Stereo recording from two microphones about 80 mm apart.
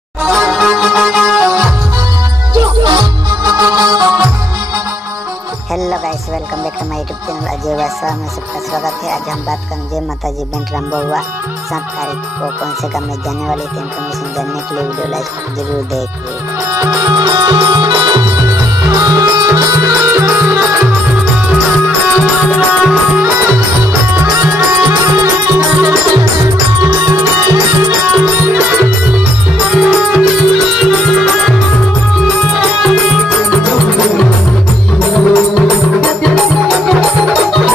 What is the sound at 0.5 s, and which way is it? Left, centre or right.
Music, centre.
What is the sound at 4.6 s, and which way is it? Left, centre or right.
Music, right.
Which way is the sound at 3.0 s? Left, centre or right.
Right.